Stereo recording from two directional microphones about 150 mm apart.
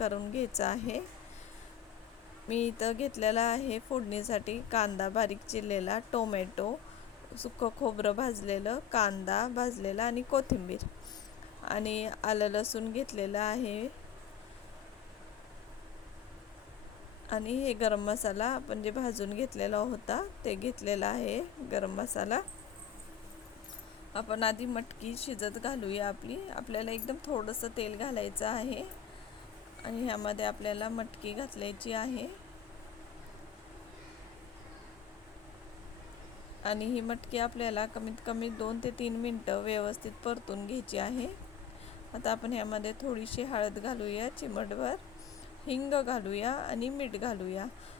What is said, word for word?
करून घ्यायचा आहे। मी इथं घेतलेला आहे फोडणीसाठी कांदा बारीक चिरलेला, टोमॅटो, सुकं खोबरं भाजलेलं, कांदा भाजलेला आणि कोथिंबीर आणि आलं लसूण घेतलेलं आहे आणि हे गरम मसाला आपण जे भाजून घेतलेला होता ते घेतलेला आहे गरम मसाला। आपण आधी मटकी शिजत घालूया आपली। आपल्याला एकदम थोडंसं तेल घालायचं आहे आणि ह्यामध्ये आपल्याला मटकी घालायची आहे आणि ही मटकी आपल्याला कमीत कमी दोन ते तीन मिनटं व्यवस्थित परतून घ्यायची आहे। आता आपण ह्यामध्ये थोडीशी हळद घालूया, चिमटभर हिंग घालूया आणि मीठ घालूया।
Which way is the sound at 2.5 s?
50° left (ahead or behind).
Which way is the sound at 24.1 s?
40° left (ahead or behind).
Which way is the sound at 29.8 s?
35° left (ahead or behind).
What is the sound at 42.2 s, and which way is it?
Speech, 40° left (ahead or behind).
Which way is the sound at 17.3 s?
45° left (ahead or behind).